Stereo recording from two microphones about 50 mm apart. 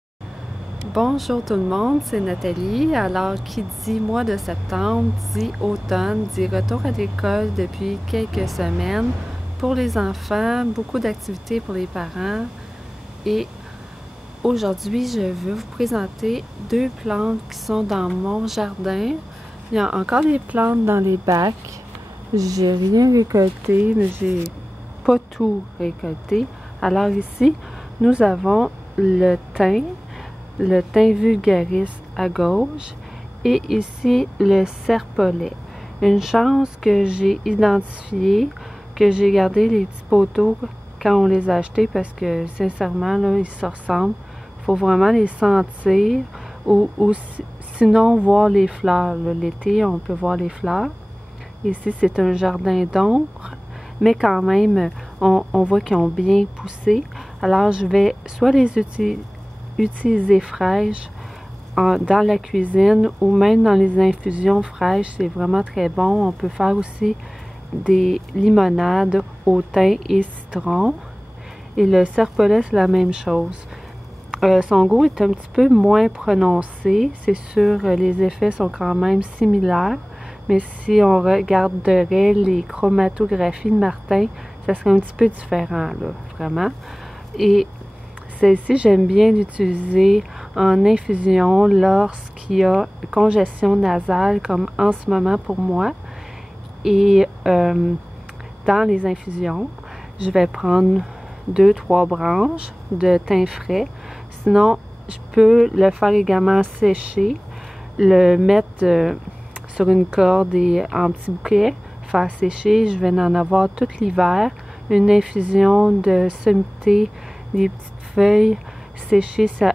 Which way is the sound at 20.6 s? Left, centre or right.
Right.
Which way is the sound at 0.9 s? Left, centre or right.
Centre.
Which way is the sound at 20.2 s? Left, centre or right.
Right.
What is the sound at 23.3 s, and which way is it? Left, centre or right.
Speech, right.